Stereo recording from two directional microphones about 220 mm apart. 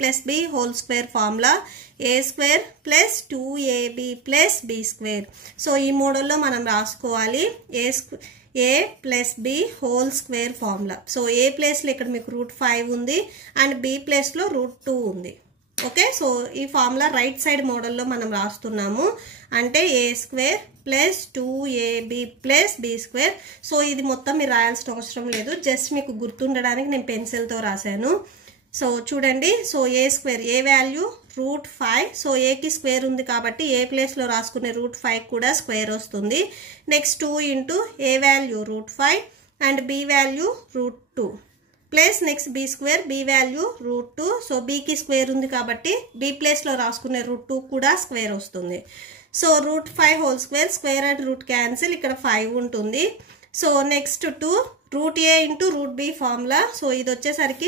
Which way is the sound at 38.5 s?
45° right (ahead or behind).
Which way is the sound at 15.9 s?
40° right (ahead or behind).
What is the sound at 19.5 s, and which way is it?
A woman's voice, 45° right (ahead or behind).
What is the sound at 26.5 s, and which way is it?
A woman's voice, 40° right (ahead or behind).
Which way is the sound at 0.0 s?
45° right (ahead or behind).